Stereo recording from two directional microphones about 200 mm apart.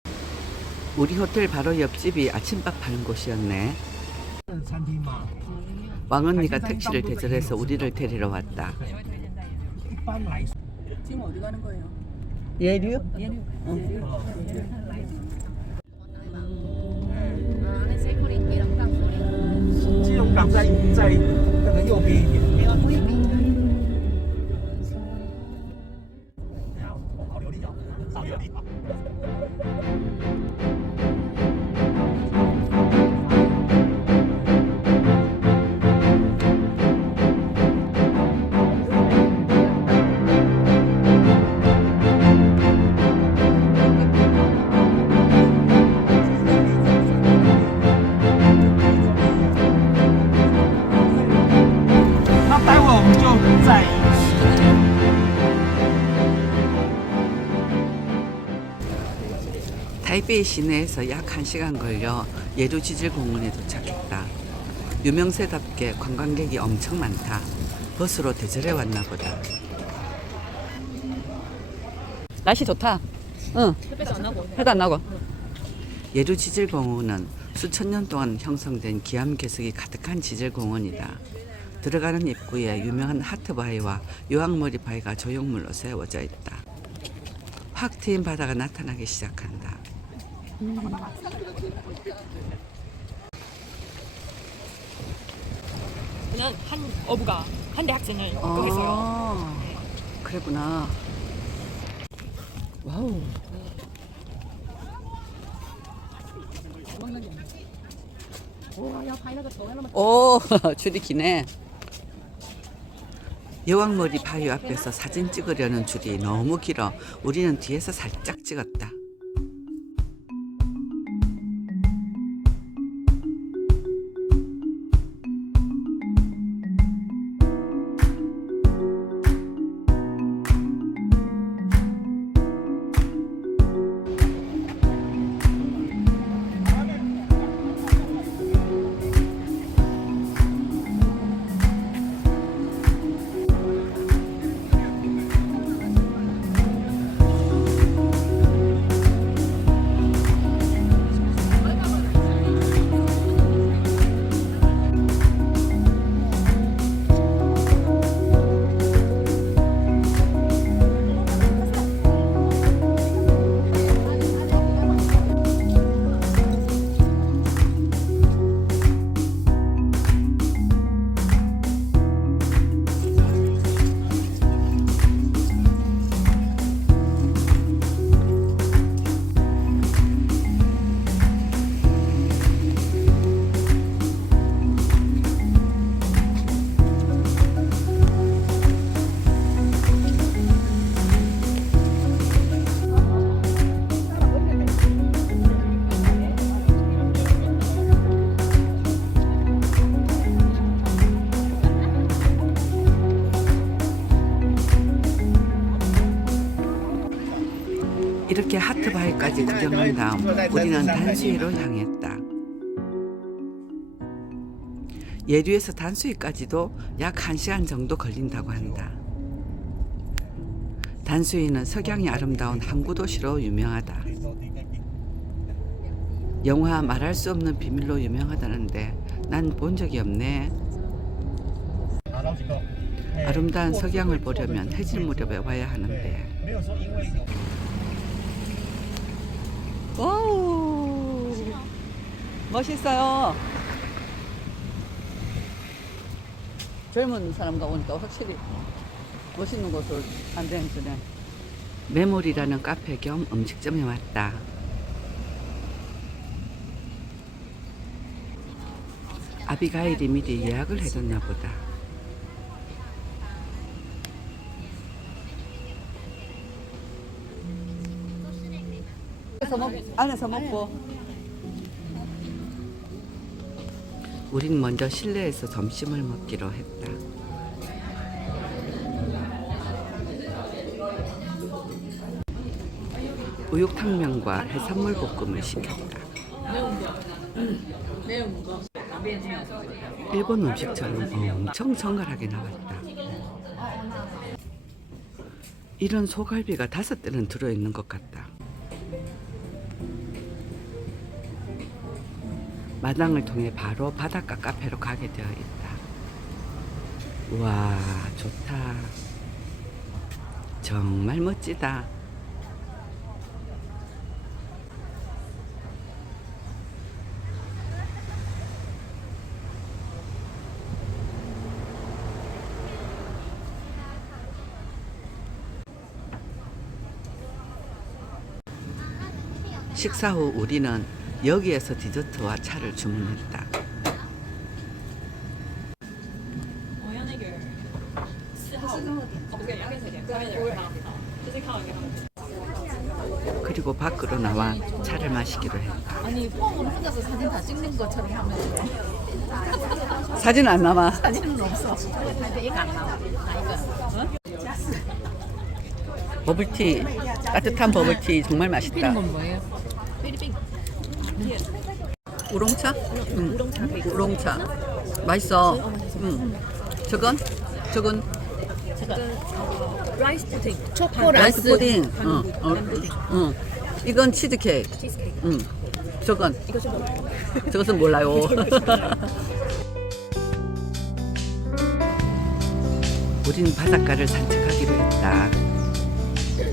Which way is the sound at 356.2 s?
Centre (ahead or behind).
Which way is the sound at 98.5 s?
40° right (ahead or behind).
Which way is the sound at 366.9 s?
Centre (ahead or behind).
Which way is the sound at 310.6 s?
Centre (ahead or behind).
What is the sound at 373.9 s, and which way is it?
Speech, 5° right (ahead or behind).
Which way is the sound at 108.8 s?
45° left (ahead or behind).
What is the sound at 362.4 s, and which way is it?
Speech, centre (ahead or behind).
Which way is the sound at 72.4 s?
10° right (ahead or behind).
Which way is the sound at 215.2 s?
5° right (ahead or behind).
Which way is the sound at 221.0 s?
5° right (ahead or behind).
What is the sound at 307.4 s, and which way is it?
Speech, 5° right (ahead or behind).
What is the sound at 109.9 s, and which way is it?
Speech, 10° left (ahead or behind).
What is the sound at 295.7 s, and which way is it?
Speech, 5° right (ahead or behind).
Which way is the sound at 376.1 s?
10° right (ahead or behind).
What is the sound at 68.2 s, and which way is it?
Speech, centre (ahead or behind).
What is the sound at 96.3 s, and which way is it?
Speech, 35° right (ahead or behind).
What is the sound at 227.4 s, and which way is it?
Speech, centre (ahead or behind).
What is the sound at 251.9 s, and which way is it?
Speech, 5° right (ahead or behind).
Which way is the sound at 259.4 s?
Centre (ahead or behind).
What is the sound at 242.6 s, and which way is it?
Speech, centre (ahead or behind).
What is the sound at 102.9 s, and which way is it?
Speech, 5° right (ahead or behind).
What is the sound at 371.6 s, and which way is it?
Speech, 10° left (ahead or behind).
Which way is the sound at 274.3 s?
5° right (ahead or behind).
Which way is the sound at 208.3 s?
10° right (ahead or behind).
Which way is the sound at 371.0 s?
55° right (ahead or behind).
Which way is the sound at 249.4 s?
15° left (ahead or behind).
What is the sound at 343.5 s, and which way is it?
Speech, centre (ahead or behind).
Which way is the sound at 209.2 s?
60° right (ahead or behind).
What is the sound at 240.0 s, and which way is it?
Speech, centre (ahead or behind).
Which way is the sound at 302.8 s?
5° right (ahead or behind).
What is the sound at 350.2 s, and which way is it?
Speech, 5° left (ahead or behind).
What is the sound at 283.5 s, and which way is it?
Speech, 5° right (ahead or behind).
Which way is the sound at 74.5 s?
5° left (ahead or behind).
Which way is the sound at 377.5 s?
5° right (ahead or behind).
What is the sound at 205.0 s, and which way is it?
Music, centre (ahead or behind).